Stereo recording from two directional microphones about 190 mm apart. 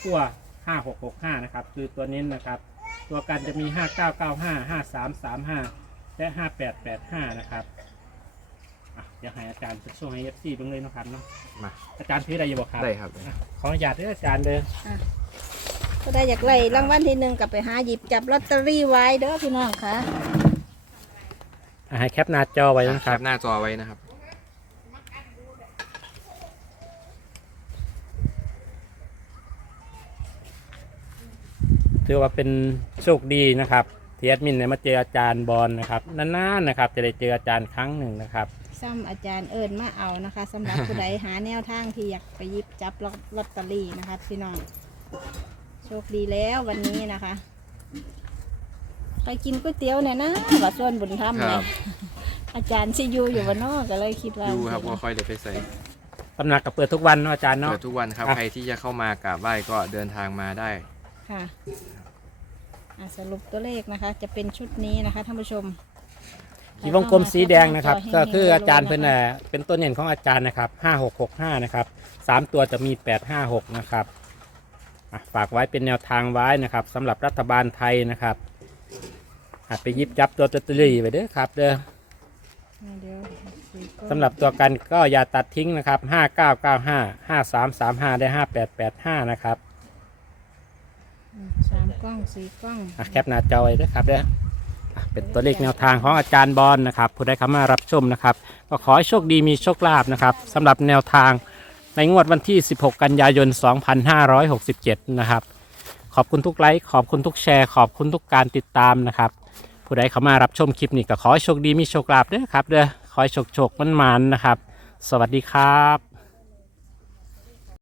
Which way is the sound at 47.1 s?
40° right (ahead or behind).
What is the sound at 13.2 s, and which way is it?
Speech, 50° right (ahead or behind).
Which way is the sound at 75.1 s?
10° left (ahead or behind).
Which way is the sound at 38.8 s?
40° right (ahead or behind).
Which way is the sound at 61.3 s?
30° right (ahead or behind).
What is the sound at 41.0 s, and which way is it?
Speech, 40° right (ahead or behind).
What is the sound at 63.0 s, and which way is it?
Speech, 30° right (ahead or behind).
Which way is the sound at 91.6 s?
40° right (ahead or behind).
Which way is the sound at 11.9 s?
45° right (ahead or behind).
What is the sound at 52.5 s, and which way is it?
Speech, 30° right (ahead or behind).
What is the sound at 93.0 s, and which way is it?
Speech, 15° left (ahead or behind).